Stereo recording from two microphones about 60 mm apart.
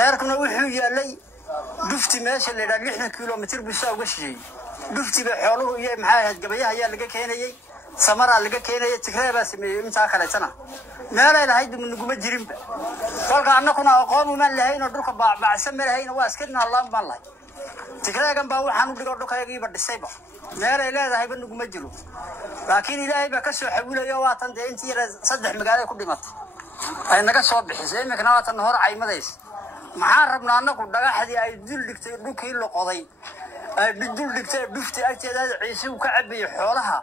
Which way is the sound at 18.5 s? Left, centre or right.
Left.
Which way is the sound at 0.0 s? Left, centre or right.
Left.